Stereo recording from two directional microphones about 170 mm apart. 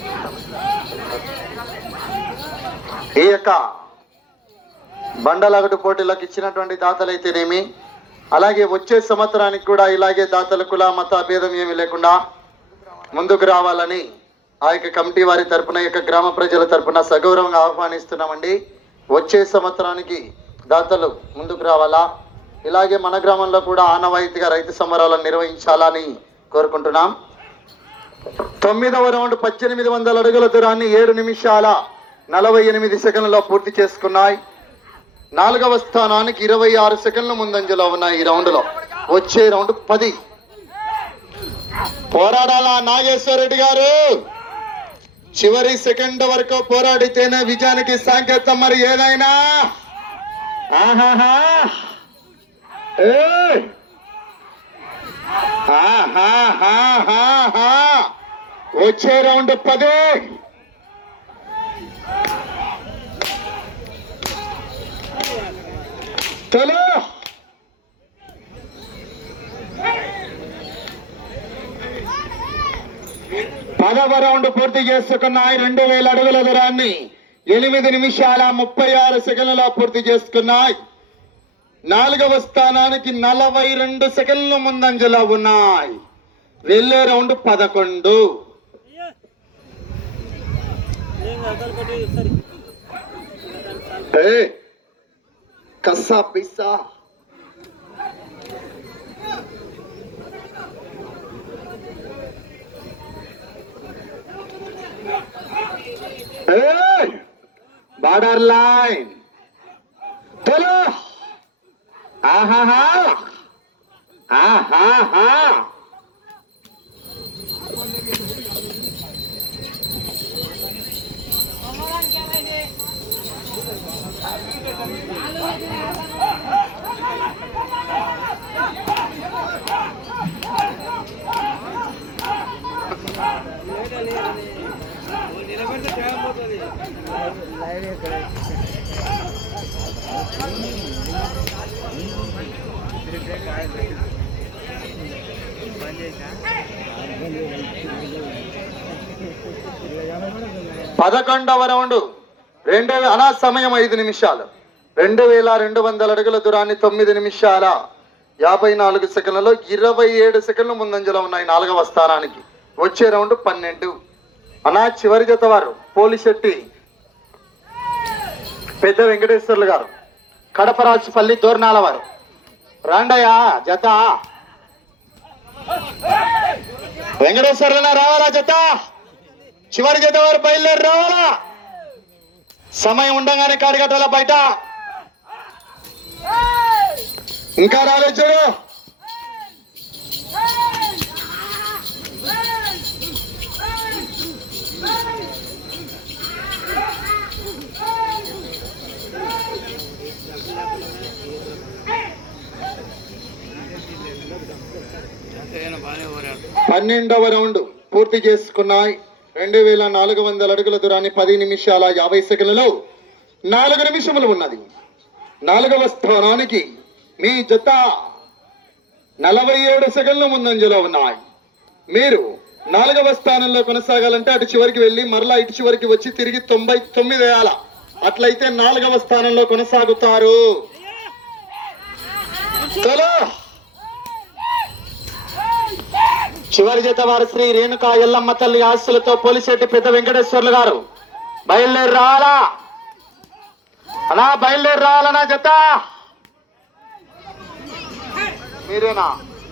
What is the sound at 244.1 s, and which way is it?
A man's voice, 25° right (ahead or behind).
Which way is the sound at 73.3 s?
90° right.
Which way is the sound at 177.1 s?
55° right (ahead or behind).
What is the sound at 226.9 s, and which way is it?
Speech, 90° right.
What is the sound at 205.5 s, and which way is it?
Speech, 50° right (ahead or behind).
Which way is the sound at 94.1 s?
90° right.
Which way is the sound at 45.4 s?
65° right (ahead or behind).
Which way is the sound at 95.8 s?
90° right.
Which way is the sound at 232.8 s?
90° right.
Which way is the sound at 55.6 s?
90° right.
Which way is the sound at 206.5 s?
85° right.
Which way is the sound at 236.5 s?
45° right (ahead or behind).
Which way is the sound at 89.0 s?
90° right.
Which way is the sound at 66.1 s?
90° right.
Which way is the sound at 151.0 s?
Centre (ahead or behind).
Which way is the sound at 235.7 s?
30° right (ahead or behind).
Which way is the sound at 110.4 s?
90° right.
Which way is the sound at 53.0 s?
90° right.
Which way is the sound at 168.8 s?
10° right (ahead or behind).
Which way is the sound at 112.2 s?
90° right.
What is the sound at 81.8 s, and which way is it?
A man's voice, 90° right.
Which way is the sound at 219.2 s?
90° right.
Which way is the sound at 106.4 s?
90° right.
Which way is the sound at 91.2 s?
80° right.